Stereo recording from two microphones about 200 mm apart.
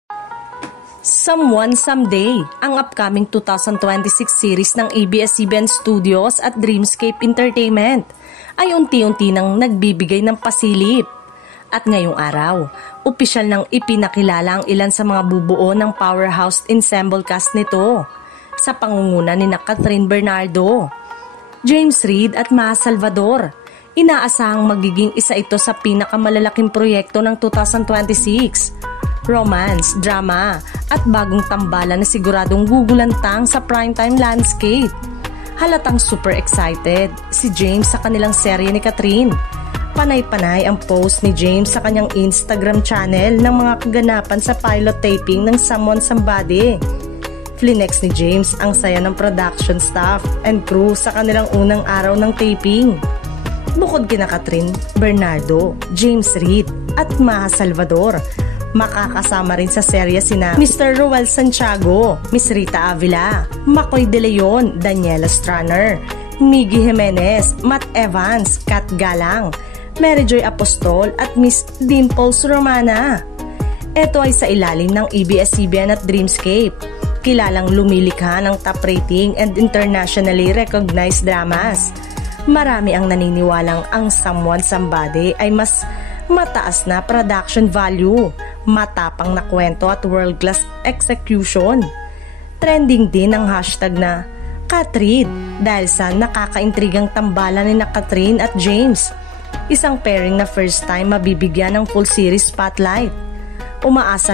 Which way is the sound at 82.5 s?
50° left (ahead or behind).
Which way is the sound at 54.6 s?
Centre (ahead or behind).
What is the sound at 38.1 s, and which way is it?
A woman's voice, 50° left (ahead or behind).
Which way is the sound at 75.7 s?
50° left (ahead or behind).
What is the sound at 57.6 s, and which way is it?
Speech, 50° left (ahead or behind).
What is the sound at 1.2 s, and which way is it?
Speech, 50° left (ahead or behind).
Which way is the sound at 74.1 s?
50° left (ahead or behind).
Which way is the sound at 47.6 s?
45° left (ahead or behind).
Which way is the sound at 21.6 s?
50° left (ahead or behind).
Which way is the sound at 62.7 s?
50° left (ahead or behind).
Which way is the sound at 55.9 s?
45° left (ahead or behind).